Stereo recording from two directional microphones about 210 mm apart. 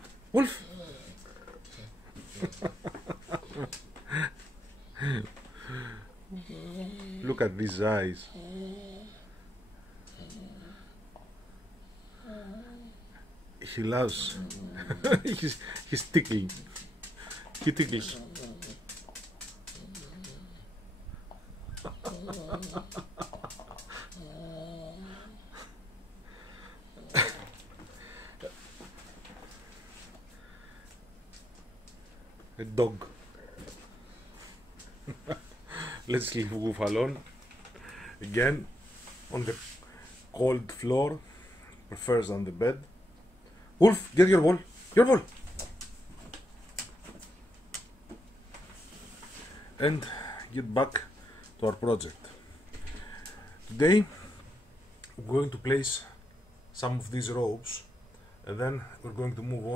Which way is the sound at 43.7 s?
15° left (ahead or behind).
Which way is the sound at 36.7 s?
Centre (ahead or behind).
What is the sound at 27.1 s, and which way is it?
Dog, 15° right (ahead or behind).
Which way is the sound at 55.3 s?
20° left (ahead or behind).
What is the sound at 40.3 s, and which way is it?
Speech, 15° left (ahead or behind).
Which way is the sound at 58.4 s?
15° left (ahead or behind).